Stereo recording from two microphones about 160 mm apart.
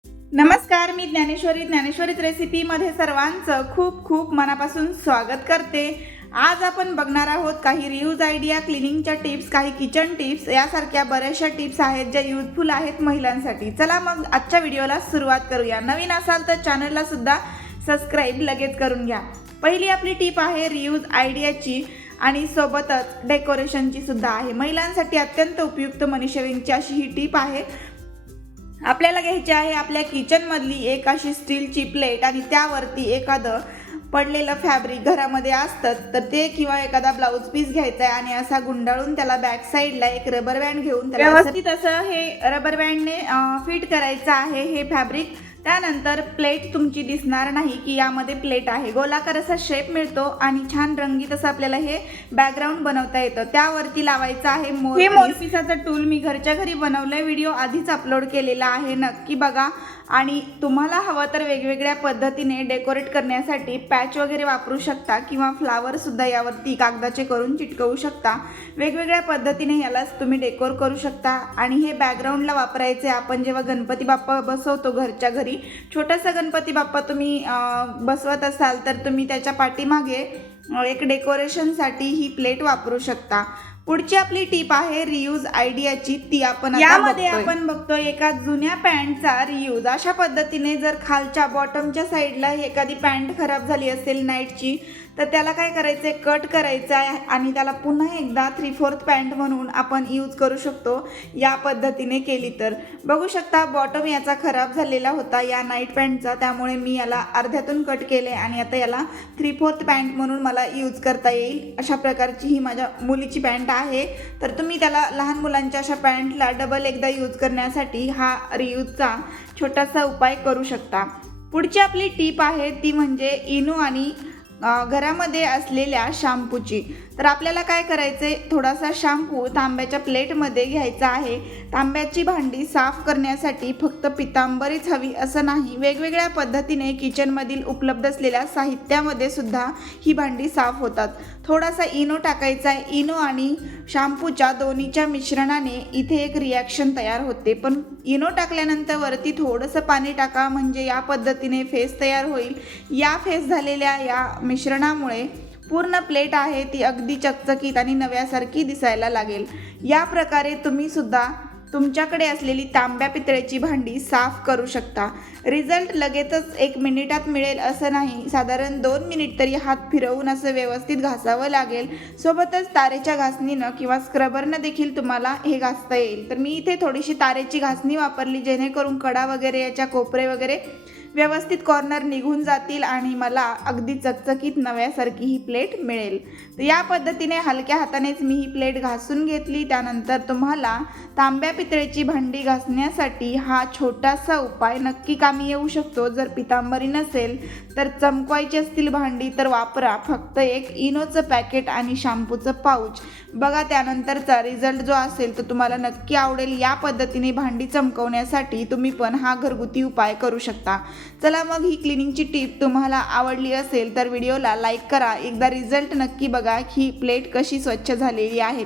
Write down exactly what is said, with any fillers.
नमस्कार, मी ज्ञानेश्वरी ज्ञानेश्वरीच रेसिपीमध्ये सर्वांचं खूप खूप मनापासून स्वागत करते। आज आपण बघणार आहोत काही रियूज आयडिया, क्लिनिंगच्या टिप्स, काही किचन टिप्स यासारख्या बऱ्याचशा टिप्स आहेत ज्या यूजफुल आहेत महिलांसाठी। चला मग आजच्या व्हिडिओला सुरुवात करूया। नवीन असाल तर चॅनलला सुद्धा सबस्क्राइब लगेच करून घ्या। पहिली आपली टिप आहे रियूज आयडियाची आणि सोबतच डेकोरेशनची सुद्धा आहे। महिलांसाठी अत्यंत उपयुक्त मनी शेविंगची अशी ही टिप आहे। आपल्याला घ्यायची आहे आपल्या किचनमधली एक अशी स्टीलची प्लेट आणि त्यावरती एखादं पडलेलं फॅब्रिक घरामध्ये असतं तर ते किंवा एखादा ब्लाऊज पीस घ्यायचा आहे आणि असा गुंडाळून त्याला बॅक साईडला एक रबर बँड घेऊन त्याला व्यवस्थित असं हे रबर बँडने फिट करायचं आहे हे फॅब्रिक। त्यानंतर प्लेट तुमची दिसणार नाही की यामध्ये प्लेट आहे। गोलाकार असा शेप मिळतो आणि छान रंगीत असं आपल्याला हे बॅकग्राऊंड बनवता येतं। त्यावरती लावायचं आहे मोर हे मोरपिसाचं टूल मी घरच्या घरी बनवलंय, व्हिडिओ आधीच अपलोड केलेला आहे, नक्की बघा। आणि तुम्हाला हवं तर वेगवेगळ्या पद्धतीने डेकोरेट करण्यासाठी पॅच वगैरे वापरू शकता किंवा फ्लावर सुद्धा यावरती कागदाचे करून चिटकवू शकता। वेगवेगळ्या पद्धतीने यालाच तुम्ही डेकोर करू शकता। आणि हे बॅकग्राऊंडला वापरायचे आपण जेव्हा गणपती बाप्पा बसवतो घरच्या घरी, छोटासा गणपती बाप्पा तुम्ही बसवत असाल तर तुम्ही त्याच्या पाठीमागे एक डेकोरेशनसाठी ही प्लेट वापरू शकता। पुढची आपली टिप आहे रियूज आयडियाची, ती आपण यामध्ये आपण बघतो एका जुन्या पॅन्टचा रियूज। अशा पद्धतीने जर खालच्या बॉटमच्या साईडला एखादी पॅन्ट खराब झाली असेल नाईटची तर त्याला काय करायचं आहे, कट करायचं आहे आणि त्याला पुन्हा एकदा थ्री फोर्थ पॅन्ट म्हणून आपण यूज करू शकतो या पद्धतीने केली तर। बघू शकता बॉटम याचा खराब झालेला होता या नाईट पॅन्टचा, त्यामुळे मी याला अर्ध्यातून कट केले आणि आता याला थ्री फोर्थ पॅन्ट म्हणून मला यूज करता येईल। अशा प्रकारची ही माझ्या मुलीची पॅन्ट आहे, तर तुम्ही त्याला लहान मुलांच्या अशा पॅन्टला डबल एकदा यूज करण्यासाठी हा रियूजचा छोटासा उपाय करू शकता। पुढची आपली टिप आहे ती म्हणजे इनो आणि घरामध्ये असलेल्या शॅम्पूची। तर आपल्याला काय करायचं आहे, थोडासा शॅम्पू तांब्याच्या प्लेटमध्ये घ्यायचा आहे। तांब्याची भांडी साफ करण्यासाठी फक्त पितांबरीच हवी असं नाही, वेगवेगळ्या पद्धतीने किचनमधील उपलब्ध असलेल्या साहित्यामध्ये सुद्धा ही भांडी साफ होतात। थोडासा इनो टाकायचा आहे। इनो आणि शॅम्पूच्या दोन्हीच्या मिश्रणाने इथे एक रिॲक्शन तयार होते, पण इनो टाकल्यानंतर वरती थोडंसं पाणी टाका म्हणजे या पद्धतीने फेस तयार होईल। या फेस झालेल्या या मिश्रणामुळे पूर्ण प्लेट आहे ती अगदी चकचकीत आणि नव्यासारखी दिसायला लागेल। या प्रकारे तुम्ही सुद्धा तुमच्याकडे असलेली तांब्या पितळेची भांडी साफ करू शकता। रिझल्ट लगेचच एक मिनिटात मिळेल असं नाही, साधारण दोन मिनिट तरी हात फिरवून असं व्यवस्थित घासावं लागेल। सोबतच तारेच्या घासणीनं किंवा स्क्रबरनं देखील तुम्हाला हे घासता येईल। तर मी इथे थोडीशी तारेची घासणी वापरली जेणेकरून कडा वगैरे याच्या कोपरे वगैरे व्यवस्थित कॉर्नर निघून जातील आणि मला अगदी चकचकीत नव्यासारखी ही प्लेट मिळेल। तर या पद्धतीने हलक्या हातानेच मी ही प्लेट घासून घेतली। त्यानंतर तुम्हाला तांब्या पितळेची भांडी घासण्यासाठी हा छोटासा उपाय नक्की कामी येऊ शकतो। जर पितांबरी नसेल तर चमकवायची असतील भांडी तर वापरा फक्त एक इनोचं पॅकेट आणि शॅम्पूचं पाऊच, बघा त्यानंतरचा रिझल्ट जो असेल तो तुम्हाला नक्की आवडेल। या पद्धतीने भांडी चमकवण्यासाठी तुम्ही पण हा घरगुती उपाय करू शकता। चला मग ही क्लिनिंगची टिप तुम्हाला आवडली असेल तर व्हिडिओला लाईक करा, एकदा रिझल्ट नक्की बघा ही प्लेट कशी स्वच्छ झालेली आहे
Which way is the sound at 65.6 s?
15° left (ahead or behind).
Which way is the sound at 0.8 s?
15° left (ahead or behind).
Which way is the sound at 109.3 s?
20° left (ahead or behind).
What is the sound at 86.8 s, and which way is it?
A woman's voice, centre (ahead or behind).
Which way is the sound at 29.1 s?
15° left (ahead or behind).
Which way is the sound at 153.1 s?
Centre (ahead or behind).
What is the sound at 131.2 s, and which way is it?
A woman's voice, 5° left (ahead or behind).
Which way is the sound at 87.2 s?
10° left (ahead or behind).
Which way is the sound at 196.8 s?
10° left (ahead or behind).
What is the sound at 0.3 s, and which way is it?
A woman's voice, centre (ahead or behind).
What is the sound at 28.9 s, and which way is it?
Speech, centre (ahead or behind).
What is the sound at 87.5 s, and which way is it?
A woman's voice, 10° left (ahead or behind).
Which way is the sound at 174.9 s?
Centre (ahead or behind).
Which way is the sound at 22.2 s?
10° left (ahead or behind).